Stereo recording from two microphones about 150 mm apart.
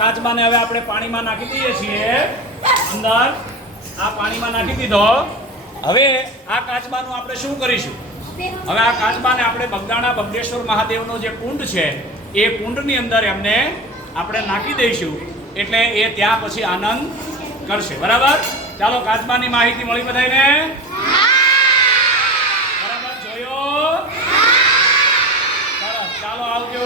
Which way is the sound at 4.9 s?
Centre (ahead or behind).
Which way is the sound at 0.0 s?
30° left (ahead or behind).